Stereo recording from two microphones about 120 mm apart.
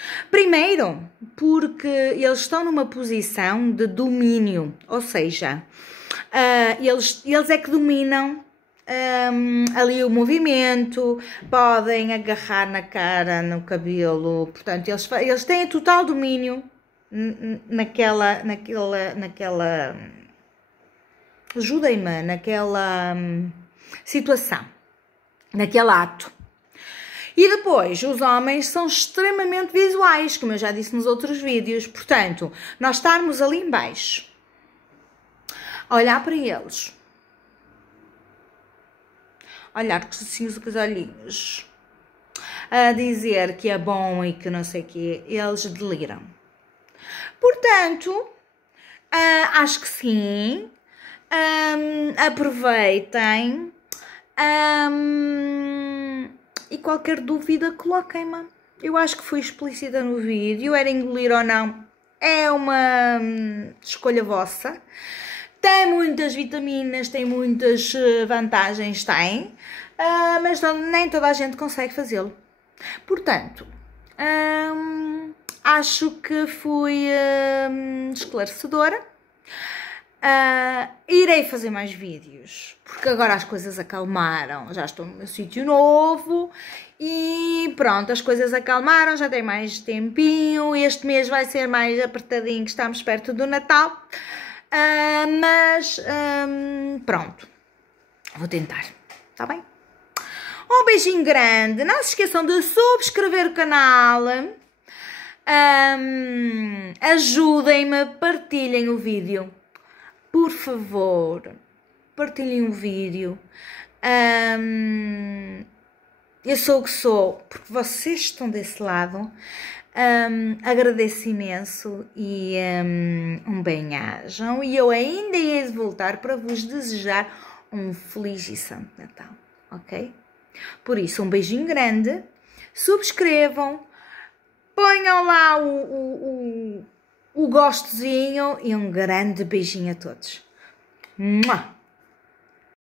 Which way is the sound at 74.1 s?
25° right (ahead or behind).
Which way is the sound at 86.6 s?
20° right (ahead or behind).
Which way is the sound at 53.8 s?
15° right (ahead or behind).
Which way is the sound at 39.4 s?
10° right (ahead or behind).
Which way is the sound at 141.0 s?
25° right (ahead or behind).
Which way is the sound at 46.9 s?
20° right (ahead or behind).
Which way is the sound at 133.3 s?
10° right (ahead or behind).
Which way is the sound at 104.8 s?
20° right (ahead or behind).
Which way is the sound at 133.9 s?
20° right (ahead or behind).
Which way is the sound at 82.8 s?
25° right (ahead or behind).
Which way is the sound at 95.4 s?
10° left (ahead or behind).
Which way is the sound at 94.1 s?
20° right (ahead or behind).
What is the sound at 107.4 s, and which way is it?
A woman's voice, 5° right (ahead or behind).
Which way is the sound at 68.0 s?
10° right (ahead or behind).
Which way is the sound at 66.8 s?
20° right (ahead or behind).